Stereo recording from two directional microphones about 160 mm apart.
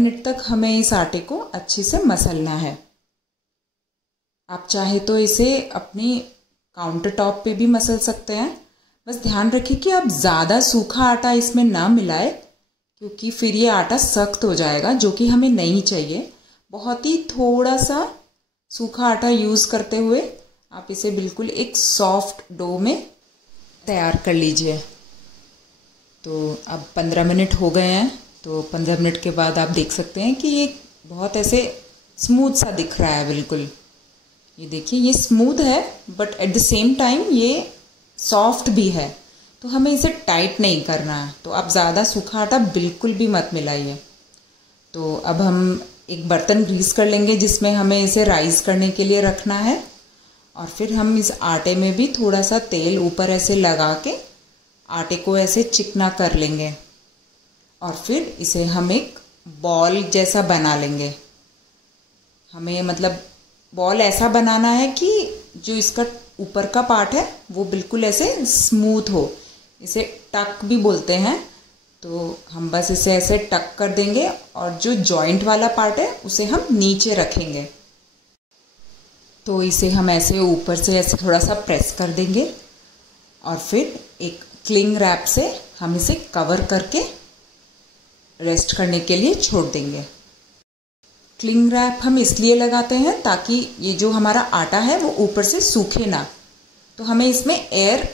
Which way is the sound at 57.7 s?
35° left (ahead or behind).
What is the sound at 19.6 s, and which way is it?
A woman's voice, 30° left (ahead or behind).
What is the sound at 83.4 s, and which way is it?
A woman's voice, 35° left (ahead or behind).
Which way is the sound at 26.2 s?
45° left (ahead or behind).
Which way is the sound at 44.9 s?
30° left (ahead or behind).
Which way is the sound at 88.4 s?
30° left (ahead or behind).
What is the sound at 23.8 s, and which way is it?
Speech, 60° left (ahead or behind).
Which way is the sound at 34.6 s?
40° left (ahead or behind).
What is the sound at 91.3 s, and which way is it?
A woman's voice, 30° left (ahead or behind).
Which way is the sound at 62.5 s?
35° left (ahead or behind).